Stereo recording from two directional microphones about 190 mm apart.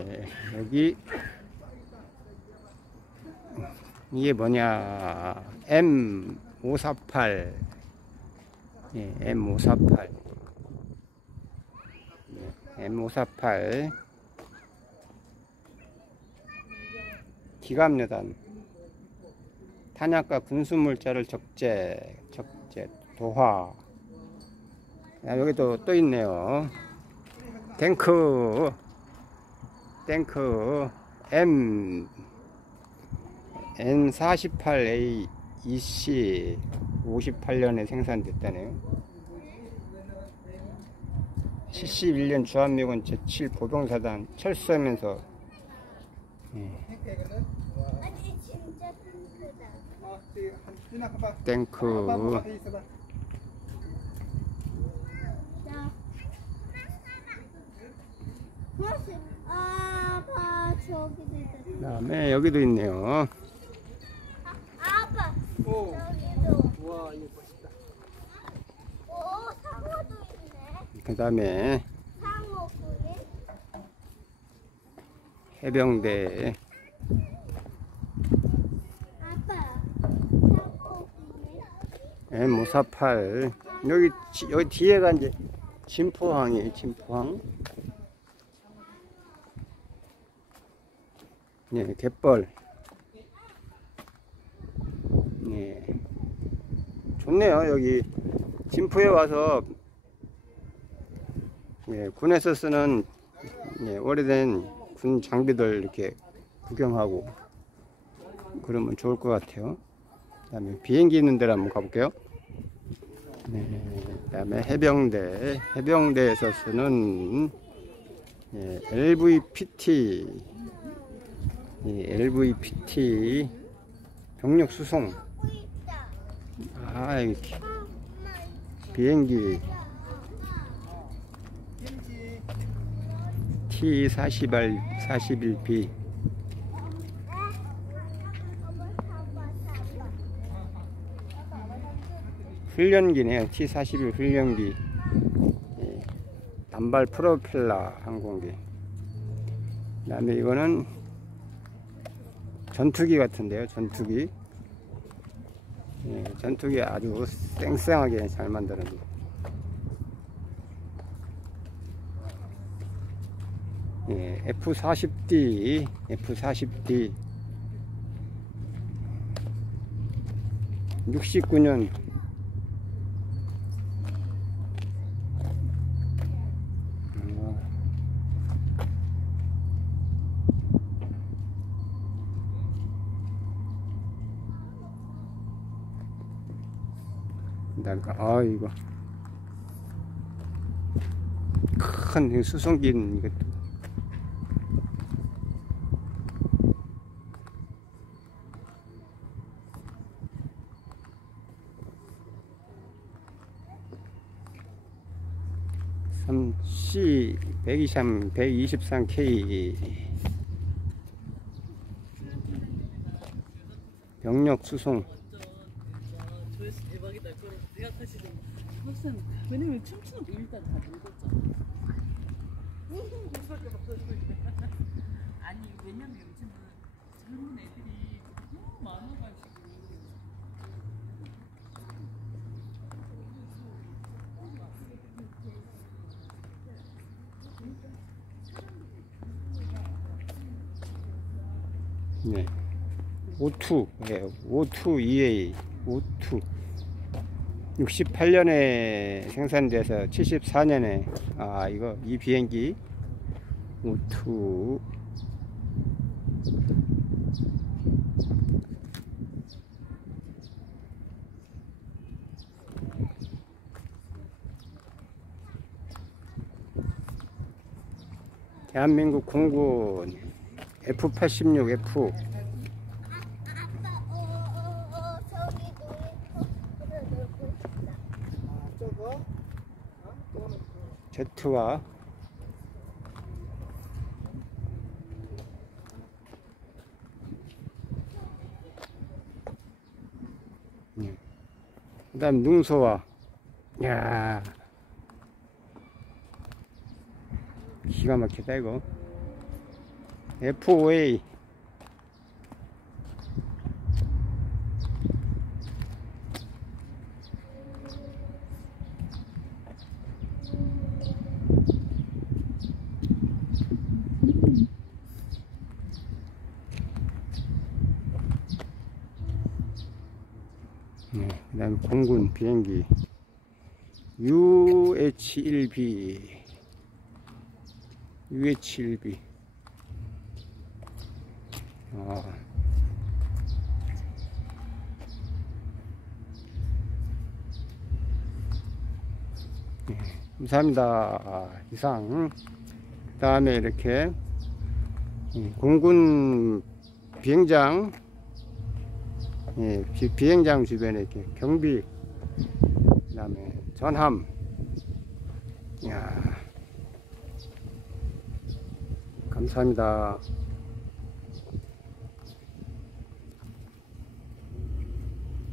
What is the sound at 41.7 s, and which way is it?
Speech, 5° right (ahead or behind).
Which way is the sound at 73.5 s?
40° left (ahead or behind).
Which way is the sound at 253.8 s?
Centre (ahead or behind).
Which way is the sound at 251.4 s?
Centre (ahead or behind).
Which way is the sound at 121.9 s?
5° right (ahead or behind).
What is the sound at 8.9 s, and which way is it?
Speech, 5° right (ahead or behind).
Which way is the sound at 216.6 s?
55° right (ahead or behind).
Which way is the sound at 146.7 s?
5° right (ahead or behind).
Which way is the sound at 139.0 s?
5° right (ahead or behind).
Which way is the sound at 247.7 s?
5° right (ahead or behind).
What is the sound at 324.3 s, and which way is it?
Speech, 15° right (ahead or behind).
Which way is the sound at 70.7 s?
Centre (ahead or behind).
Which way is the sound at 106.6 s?
15° right (ahead or behind).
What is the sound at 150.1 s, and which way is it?
Speech, 10° right (ahead or behind).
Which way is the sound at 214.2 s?
5° right (ahead or behind).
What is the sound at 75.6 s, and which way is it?
Speech, 5° right (ahead or behind).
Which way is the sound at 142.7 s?
10° right (ahead or behind).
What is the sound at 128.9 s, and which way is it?
Speech, 15° right (ahead or behind).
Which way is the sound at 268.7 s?
5° right (ahead or behind).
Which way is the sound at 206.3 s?
10° right (ahead or behind).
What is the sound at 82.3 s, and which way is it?
Speech, 5° right (ahead or behind).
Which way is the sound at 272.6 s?
55° right (ahead or behind).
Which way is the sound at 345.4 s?
Centre (ahead or behind).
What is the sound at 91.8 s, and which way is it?
Speech, 5° right (ahead or behind).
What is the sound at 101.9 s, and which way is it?
Speech, 10° right (ahead or behind).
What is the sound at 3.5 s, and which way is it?
Speech, 5° right (ahead or behind).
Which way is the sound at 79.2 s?
55° left (ahead or behind).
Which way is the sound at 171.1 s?
10° right (ahead or behind).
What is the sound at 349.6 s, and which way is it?
Speech, centre (ahead or behind).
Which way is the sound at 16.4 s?
65° right (ahead or behind).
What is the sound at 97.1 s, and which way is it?
Speech, 10° right (ahead or behind).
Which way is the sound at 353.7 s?
10° right (ahead or behind).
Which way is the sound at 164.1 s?
5° right (ahead or behind).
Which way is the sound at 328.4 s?
Centre (ahead or behind).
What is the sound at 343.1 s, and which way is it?
Speech, 10° right (ahead or behind).